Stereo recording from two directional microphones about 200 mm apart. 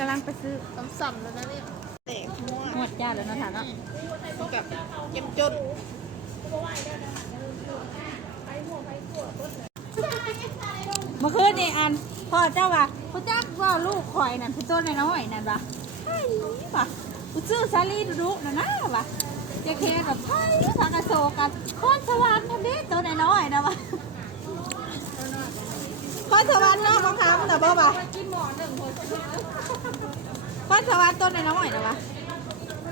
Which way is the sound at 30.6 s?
25° left (ahead or behind).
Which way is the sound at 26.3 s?
25° left (ahead or behind).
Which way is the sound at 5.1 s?
30° left (ahead or behind).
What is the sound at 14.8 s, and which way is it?
Speech, 25° left (ahead or behind).